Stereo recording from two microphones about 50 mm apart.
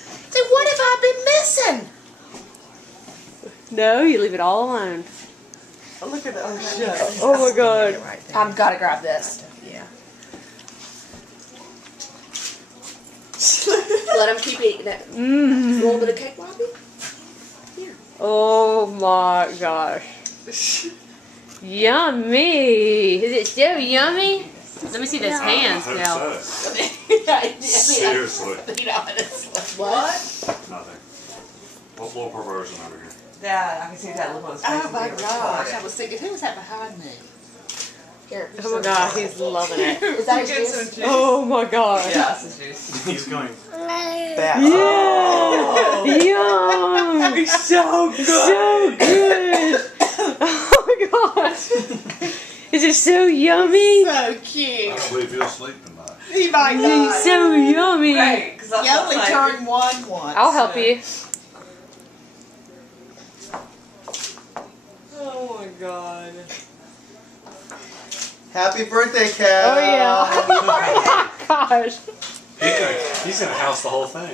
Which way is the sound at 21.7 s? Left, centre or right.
Left.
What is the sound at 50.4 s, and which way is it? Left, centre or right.
Chuckle, left.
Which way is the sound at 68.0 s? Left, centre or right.
Left.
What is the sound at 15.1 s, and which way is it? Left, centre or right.
Speech, left.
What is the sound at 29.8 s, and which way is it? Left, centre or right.
Speech, centre.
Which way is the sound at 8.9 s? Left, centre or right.
Left.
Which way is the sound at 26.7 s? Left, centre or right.
Left.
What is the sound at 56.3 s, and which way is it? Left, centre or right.
A woman's voice, left.